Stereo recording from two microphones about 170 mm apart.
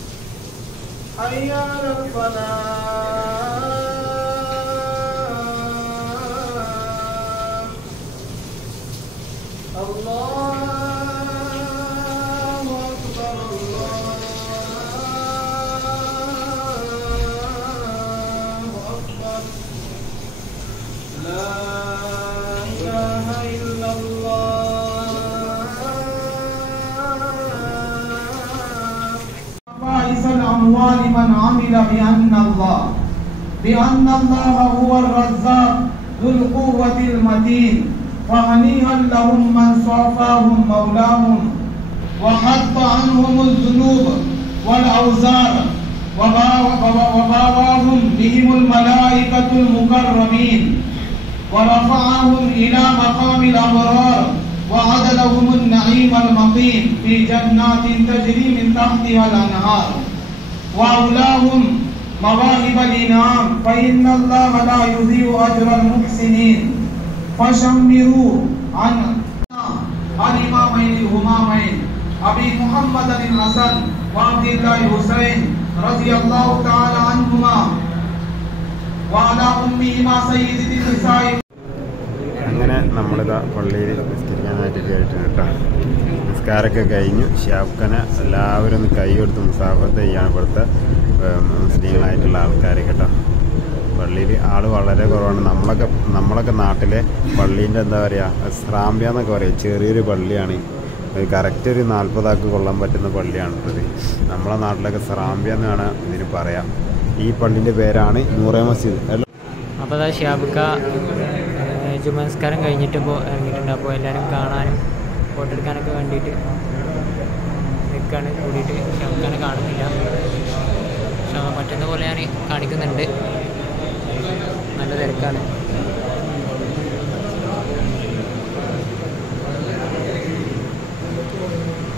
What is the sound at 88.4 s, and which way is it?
Speech, centre (ahead or behind).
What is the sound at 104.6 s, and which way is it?
Speech, centre (ahead or behind).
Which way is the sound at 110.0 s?
Centre (ahead or behind).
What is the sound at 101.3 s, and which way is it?
A man's voice, 15° right (ahead or behind).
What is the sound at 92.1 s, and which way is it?
Speech, 5° left (ahead or behind).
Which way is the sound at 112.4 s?
5° right (ahead or behind).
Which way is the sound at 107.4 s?
15° left (ahead or behind).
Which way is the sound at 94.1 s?
Centre (ahead or behind).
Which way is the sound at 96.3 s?
Centre (ahead or behind).